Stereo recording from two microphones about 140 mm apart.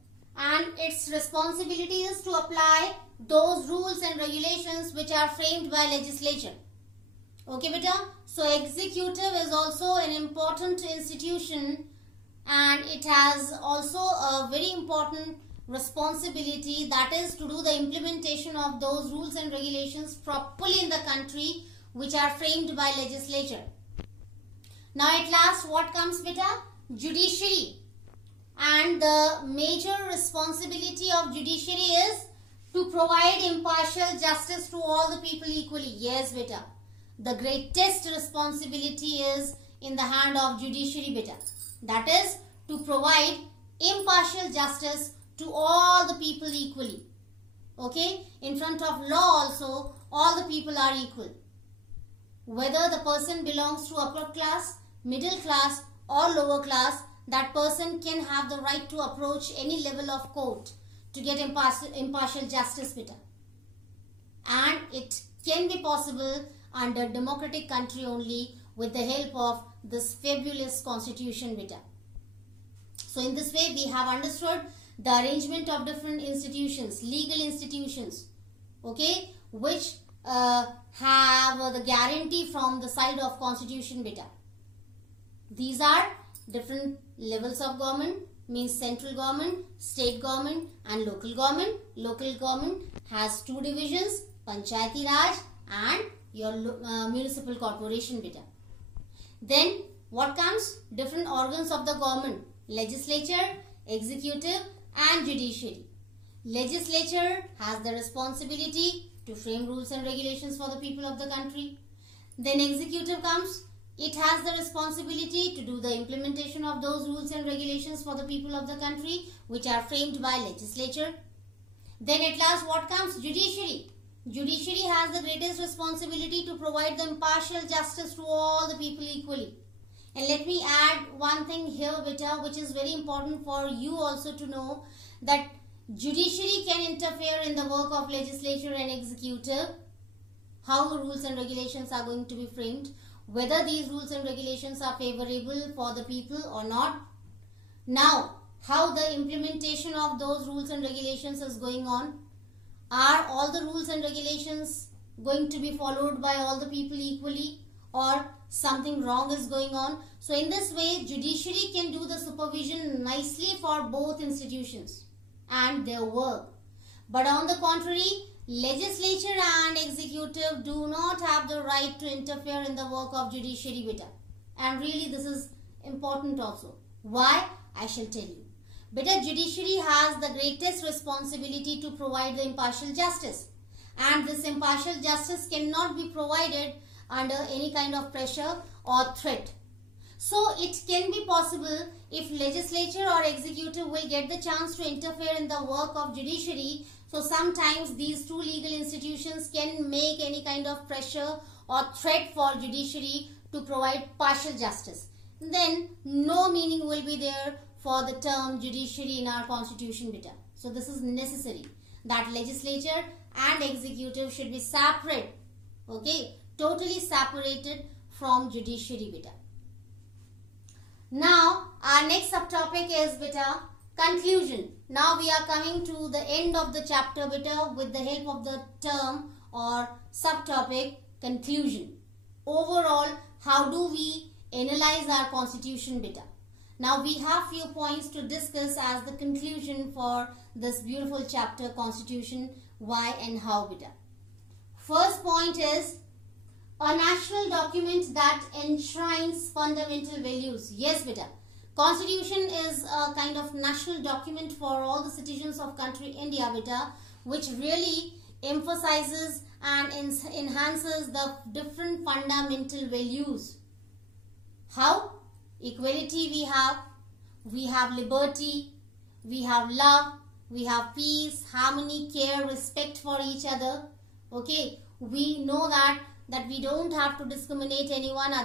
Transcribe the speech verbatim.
and its responsibility is to apply those rules and regulations which are framed by legislation. Okay beta, so executive is also an important institution and it has also a very important responsibility, that is to do the implementation of those rules and regulations properly in the country which are framed by legislation. Now at last what comes beta? Judiciary. And the major responsibility of judiciary is to provide impartial justice to all the people equally. Yes beta, the greatest responsibility is in the hand of judiciary beta, that is to provide impartial justice to all the people equally. Okay, in front of law also all the people are equal, whether the person belongs to upper class, middle class or lower class. That person can have the right to approach any level of court to get impartial, impartial justice beta. And it can be possible under democratic country only with the help of this fabulous constitution beta. So in this way we have understood the arrangement of different institutions, legal institutions, okay, which uh, have uh, the guarantee from the side of constitution beta. These are different levels of government, means central government, state government and local government. Local government has two divisions, Panchayati Raj and your uh, municipal corporation beta. Then what comes? Different organs of the government, legislature, executive and judiciary. Legislature has the responsibility to frame rules and regulations for the people of the country. Then executive comes. It has the responsibility to do the implementation of those rules and regulations for the people of the country which are framed by legislature. Then at last what comes? Judiciary. Judiciary has the greatest responsibility to provide the impartial justice to all the people equally. And let me add one thing here beta, which is very important for you also to know, that judiciary can interfere in the work of legislature and executive, how the rules and regulations are going to be framed, whether these rules and regulations are favorable for the people or not. Now, how the implementation of those rules and regulations is going on. Are all the rules and regulations going to be followed by all the people equally, or something wrong is going on? So in this way, judiciary can do the supervision nicely for both institutions and their work. But on the contrary, legislature and executive do not have the right to interfere in the work of judiciary beta. And really this is important also. Why? I shall tell you. Beta, judiciary has the greatest responsibility to provide the impartial justice. And this impartial justice cannot be provided under any kind of pressure or threat. So it can be possible if legislature or executive will get the chance to interfere in the work of judiciary. So sometimes these two legal institutions can make any kind of pressure or threat for judiciary to provide partial justice. Then no meaning will be there for the term judiciary in our constitution beta. So this is necessary that legislature and executive should be separate, okay, totally separated from judiciary beta. Now our next subtopic is beta conclusion. Now we are coming to the end of the chapter beta with the help of the term or subtopic conclusion. Overall, how do we analyze our constitution beta? Now we have few points to discuss as the conclusion for this beautiful chapter, constitution, why and how beta. First point is a national document that enshrines fundamental values. Yes beta, constitution is a kind of national document for all the citizens of country India beta, which really emphasizes and enhances the different fundamental values. How? Equality we have, we have liberty, we have love, we have peace, harmony, care, respect for each other. Okay, we know that that we don't have to discriminate anyone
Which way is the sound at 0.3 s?
25° right (ahead or behind).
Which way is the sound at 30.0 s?
25° right (ahead or behind).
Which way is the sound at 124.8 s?
45° right (ahead or behind).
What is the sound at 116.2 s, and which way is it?
A child's voice, 40° right (ahead or behind).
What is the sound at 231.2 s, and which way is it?
A woman's voice, 50° right (ahead or behind).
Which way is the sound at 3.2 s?
25° right (ahead or behind).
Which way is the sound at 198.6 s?
35° right (ahead or behind).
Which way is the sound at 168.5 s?
40° right (ahead or behind).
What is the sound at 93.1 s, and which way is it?
A woman's voice, 45° right (ahead or behind).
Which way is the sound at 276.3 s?
40° right (ahead or behind).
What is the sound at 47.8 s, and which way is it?
A woman's voice, 35° right (ahead or behind).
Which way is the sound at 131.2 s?
45° right (ahead or behind).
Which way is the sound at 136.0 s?
40° right (ahead or behind).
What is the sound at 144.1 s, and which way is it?
Child singing, 35° right (ahead or behind).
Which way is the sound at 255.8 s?
45° right (ahead or behind).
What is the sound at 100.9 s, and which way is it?
A woman's voice, 50° right (ahead or behind).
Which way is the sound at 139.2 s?
40° right (ahead or behind).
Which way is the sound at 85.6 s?
40° right (ahead or behind).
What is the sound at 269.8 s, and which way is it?
A woman's voice, 40° right (ahead or behind).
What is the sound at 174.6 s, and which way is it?
A woman's voice, 50° right (ahead or behind).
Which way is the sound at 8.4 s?
35° right (ahead or behind).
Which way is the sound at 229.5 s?
45° right (ahead or behind).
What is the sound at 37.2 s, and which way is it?
A woman's voice, 30° right (ahead or behind).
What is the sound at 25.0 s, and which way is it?
A woman's voice, 35° right (ahead or behind).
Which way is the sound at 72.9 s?
35° right (ahead or behind).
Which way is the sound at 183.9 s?
50° right (ahead or behind).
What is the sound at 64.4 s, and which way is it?
A child's voice, 45° right (ahead or behind).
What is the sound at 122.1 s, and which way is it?
A child's voice, 50° right (ahead or behind).